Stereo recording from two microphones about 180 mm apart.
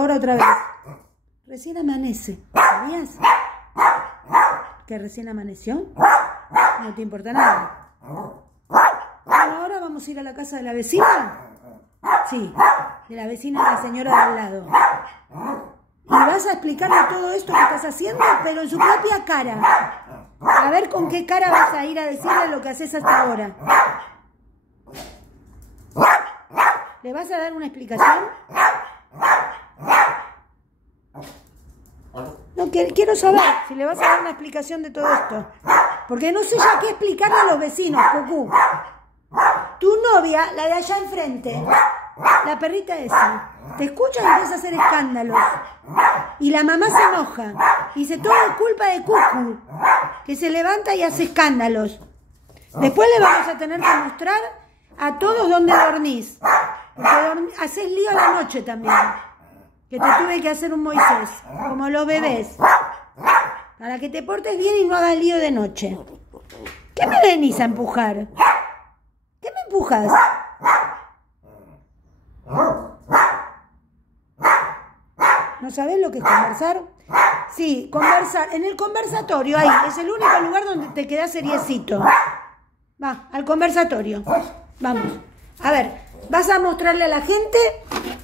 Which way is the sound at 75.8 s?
20° right (ahead or behind).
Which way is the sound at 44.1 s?
15° right (ahead or behind).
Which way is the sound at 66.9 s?
Centre (ahead or behind).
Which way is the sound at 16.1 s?
10° right (ahead or behind).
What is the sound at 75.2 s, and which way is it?
Dog, 25° right (ahead or behind).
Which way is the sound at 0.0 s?
15° right (ahead or behind).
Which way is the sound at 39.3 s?
15° right (ahead or behind).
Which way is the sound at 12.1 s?
10° right (ahead or behind).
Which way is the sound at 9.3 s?
10° right (ahead or behind).